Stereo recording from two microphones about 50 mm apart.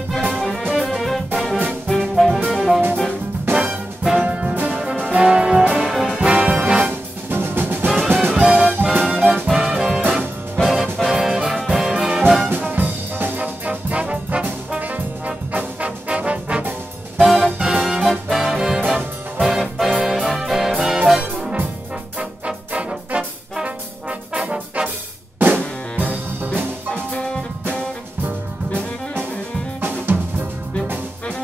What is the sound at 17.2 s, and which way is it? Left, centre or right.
Music, centre.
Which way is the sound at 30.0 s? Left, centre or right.
Right.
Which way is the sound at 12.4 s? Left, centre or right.
Right.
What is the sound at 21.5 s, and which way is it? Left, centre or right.
Brass instrument, right.